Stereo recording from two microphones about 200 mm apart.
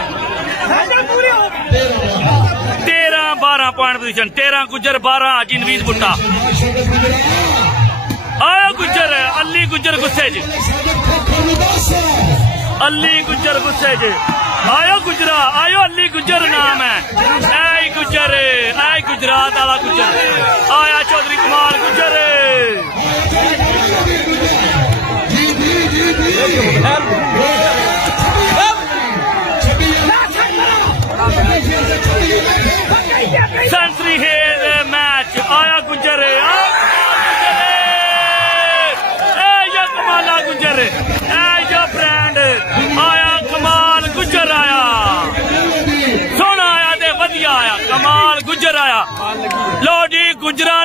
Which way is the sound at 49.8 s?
Centre (ahead or behind).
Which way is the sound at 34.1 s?
5° left (ahead or behind).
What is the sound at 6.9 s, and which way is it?
Speech, 55° right (ahead or behind).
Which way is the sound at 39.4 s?
5° left (ahead or behind).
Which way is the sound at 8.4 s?
Centre (ahead or behind).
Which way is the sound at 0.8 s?
55° left (ahead or behind).